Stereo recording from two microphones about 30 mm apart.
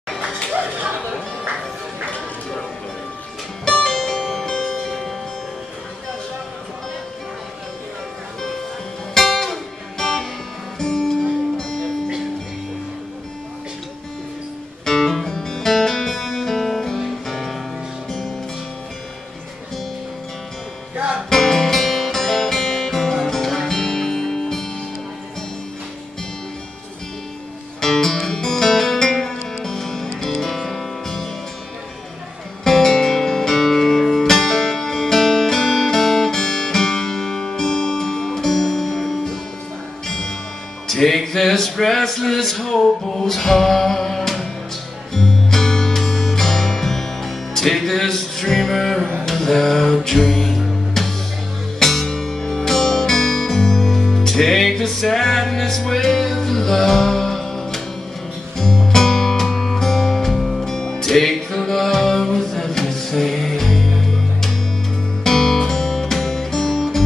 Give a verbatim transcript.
Take this restless hobo's heart, take this dreamer without dreams, take the sadness with love, take the love with everything.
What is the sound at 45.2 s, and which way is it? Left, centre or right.
Music, centre.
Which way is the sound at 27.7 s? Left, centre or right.
Centre.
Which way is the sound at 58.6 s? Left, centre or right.
Centre.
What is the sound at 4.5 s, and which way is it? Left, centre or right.
Music, centre.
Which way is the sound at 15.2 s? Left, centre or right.
Centre.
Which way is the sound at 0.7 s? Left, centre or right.
Right.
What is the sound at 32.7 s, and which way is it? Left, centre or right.
Music, centre.